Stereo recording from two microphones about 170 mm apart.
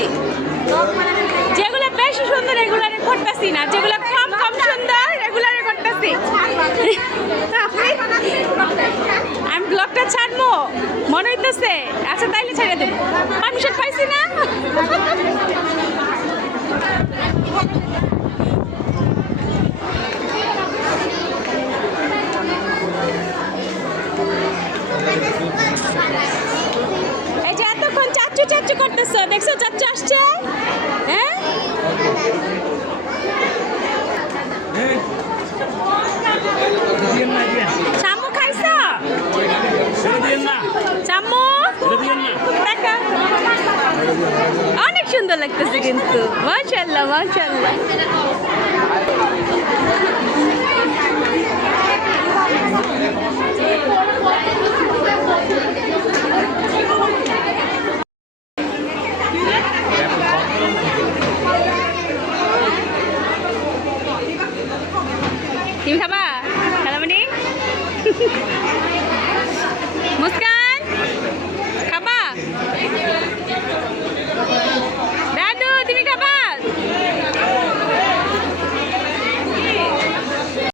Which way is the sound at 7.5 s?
10° right (ahead or behind).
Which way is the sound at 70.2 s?
Centre (ahead or behind).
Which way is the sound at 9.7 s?
Centre (ahead or behind).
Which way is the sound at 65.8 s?
5° right (ahead or behind).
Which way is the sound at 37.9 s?
10° right (ahead or behind).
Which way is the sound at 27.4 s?
20° right (ahead or behind).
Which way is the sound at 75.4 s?
5° right (ahead or behind).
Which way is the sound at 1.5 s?
Centre (ahead or behind).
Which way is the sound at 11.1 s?
10° right (ahead or behind).